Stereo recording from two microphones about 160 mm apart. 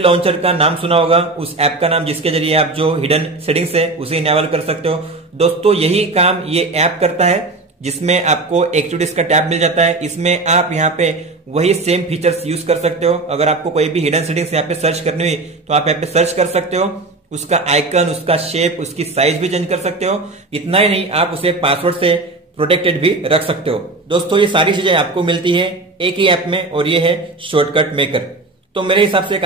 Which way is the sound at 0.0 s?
35° right (ahead or behind).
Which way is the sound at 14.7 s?
40° right (ahead or behind).